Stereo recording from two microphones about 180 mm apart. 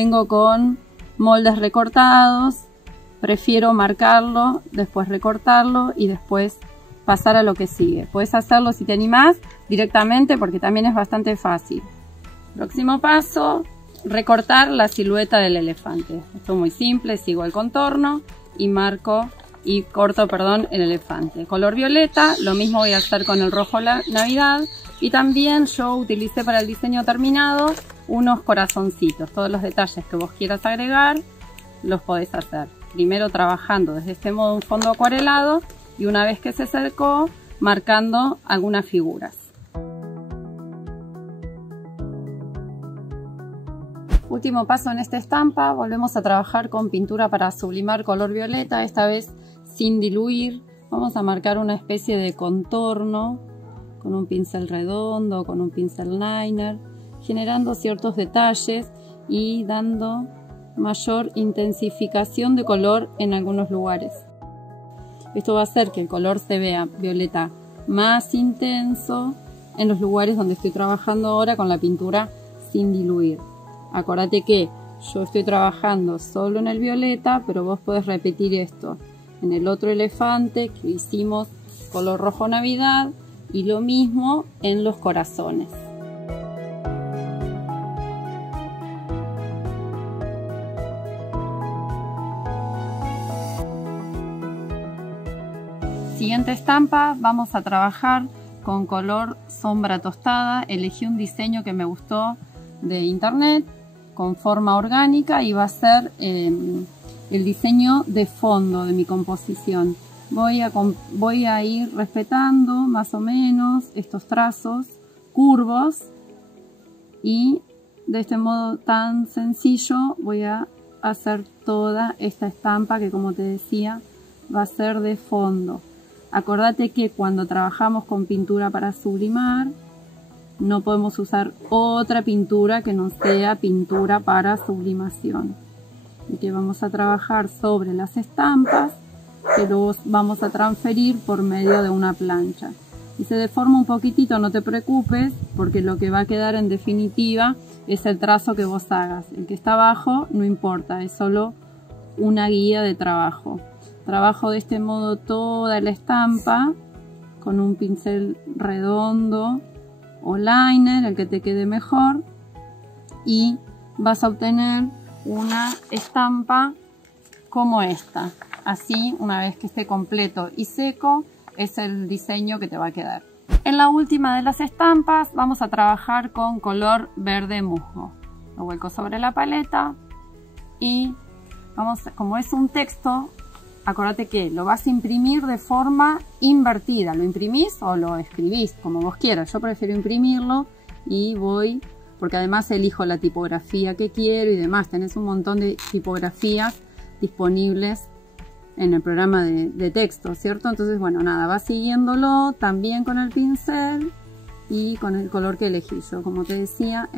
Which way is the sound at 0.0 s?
20° left (ahead or behind).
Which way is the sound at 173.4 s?
5° left (ahead or behind).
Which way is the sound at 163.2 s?
25° left (ahead or behind).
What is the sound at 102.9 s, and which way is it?
Speech, 20° left (ahead or behind).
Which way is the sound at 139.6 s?
30° left (ahead or behind).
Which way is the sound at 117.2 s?
25° left (ahead or behind).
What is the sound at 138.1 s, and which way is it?
Dog, 25° left (ahead or behind).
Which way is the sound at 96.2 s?
5° left (ahead or behind).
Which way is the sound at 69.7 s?
30° left (ahead or behind).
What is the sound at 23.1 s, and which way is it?
Speech, 10° left (ahead or behind).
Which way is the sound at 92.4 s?
Centre (ahead or behind).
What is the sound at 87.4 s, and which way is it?
Music, centre (ahead or behind).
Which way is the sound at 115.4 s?
25° left (ahead or behind).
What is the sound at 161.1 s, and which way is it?
Speech, 25° left (ahead or behind).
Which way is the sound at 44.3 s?
15° left (ahead or behind).